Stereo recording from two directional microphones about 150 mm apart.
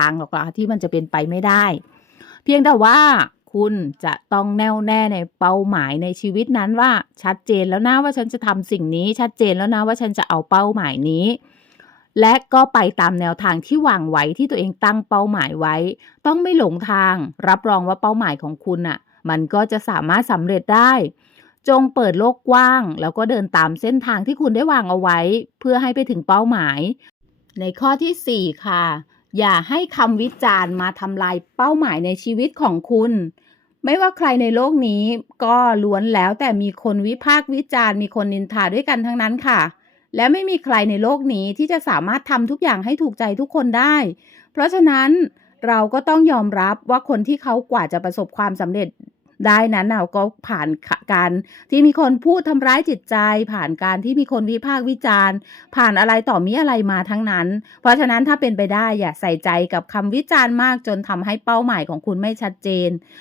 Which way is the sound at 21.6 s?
20° left (ahead or behind).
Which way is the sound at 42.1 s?
20° left (ahead or behind).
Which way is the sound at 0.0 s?
30° left (ahead or behind).